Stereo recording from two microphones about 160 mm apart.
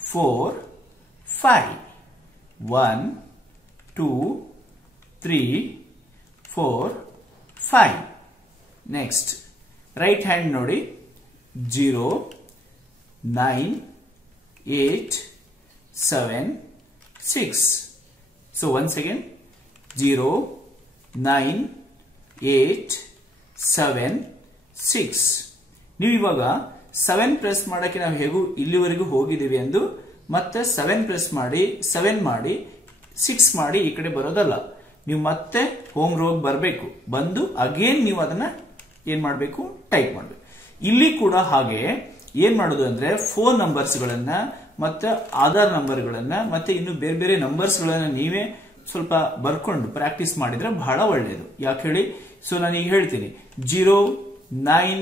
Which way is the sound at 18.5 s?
15° left (ahead or behind).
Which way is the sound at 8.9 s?
20° left (ahead or behind).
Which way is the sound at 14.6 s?
15° left (ahead or behind).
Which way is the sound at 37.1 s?
15° left (ahead or behind).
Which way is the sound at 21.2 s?
15° left (ahead or behind).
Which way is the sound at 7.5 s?
10° left (ahead or behind).